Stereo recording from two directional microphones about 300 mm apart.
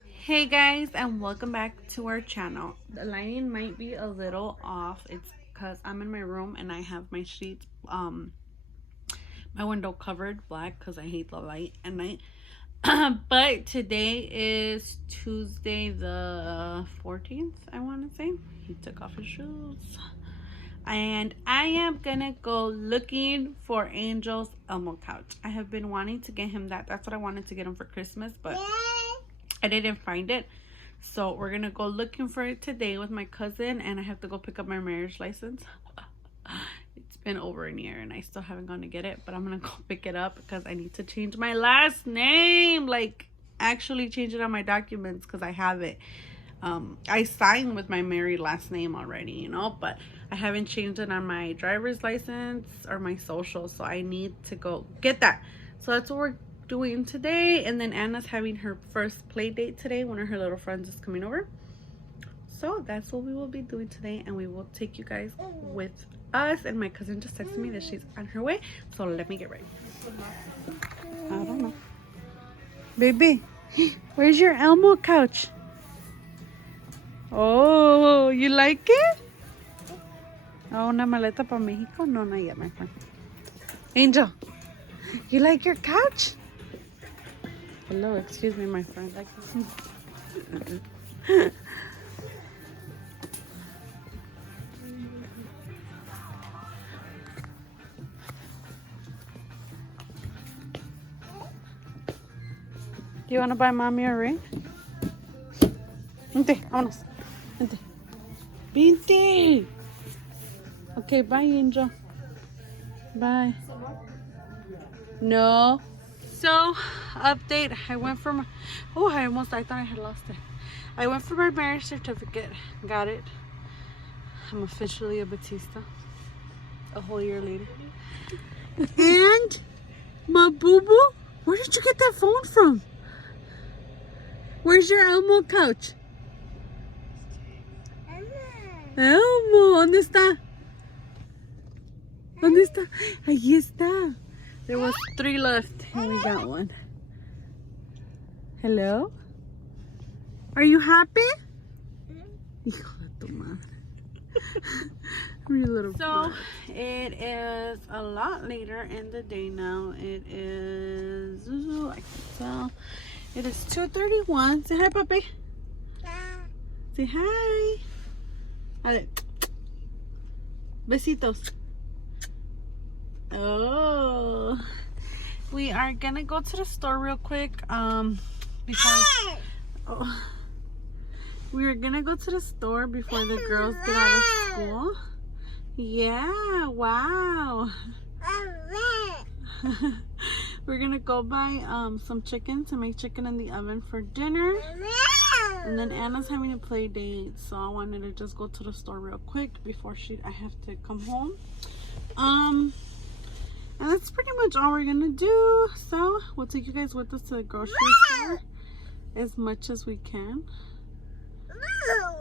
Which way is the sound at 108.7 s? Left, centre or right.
Right.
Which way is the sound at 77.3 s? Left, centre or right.
Centre.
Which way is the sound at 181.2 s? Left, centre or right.
Centre.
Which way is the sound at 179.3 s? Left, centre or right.
Centre.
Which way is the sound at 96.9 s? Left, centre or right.
Centre.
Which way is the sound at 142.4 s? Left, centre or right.
Centre.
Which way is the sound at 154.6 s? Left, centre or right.
Centre.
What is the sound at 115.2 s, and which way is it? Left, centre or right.
A woman's voice, centre.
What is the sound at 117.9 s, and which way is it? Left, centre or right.
Speech, centre.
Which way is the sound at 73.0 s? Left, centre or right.
Centre.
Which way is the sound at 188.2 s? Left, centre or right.
Centre.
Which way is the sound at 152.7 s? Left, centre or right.
Centre.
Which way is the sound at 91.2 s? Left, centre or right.
Centre.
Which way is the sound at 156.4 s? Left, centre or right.
Centre.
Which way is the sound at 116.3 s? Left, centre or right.
Centre.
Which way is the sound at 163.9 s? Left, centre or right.
Centre.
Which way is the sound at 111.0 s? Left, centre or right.
Centre.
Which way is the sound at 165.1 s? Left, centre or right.
Right.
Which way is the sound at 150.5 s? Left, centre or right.
Centre.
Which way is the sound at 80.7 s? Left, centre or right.
Centre.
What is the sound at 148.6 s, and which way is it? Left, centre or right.
Speech, centre.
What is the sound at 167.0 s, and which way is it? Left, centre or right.
Speech, right.